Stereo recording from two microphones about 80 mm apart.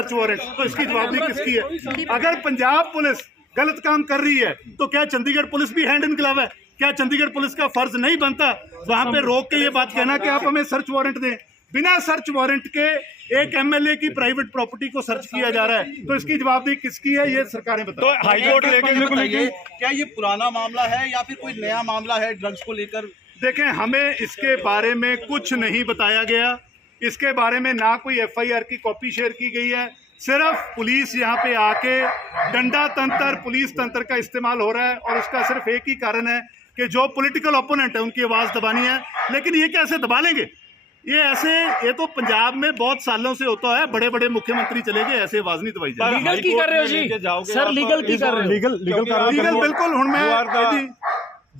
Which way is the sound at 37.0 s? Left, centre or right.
Right.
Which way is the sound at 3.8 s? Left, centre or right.
Right.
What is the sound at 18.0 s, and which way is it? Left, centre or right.
A man's voice, left.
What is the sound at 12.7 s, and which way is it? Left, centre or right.
A man's voice, right.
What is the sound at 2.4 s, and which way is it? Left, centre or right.
A man's voice, right.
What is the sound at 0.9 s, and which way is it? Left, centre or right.
A man's voice, right.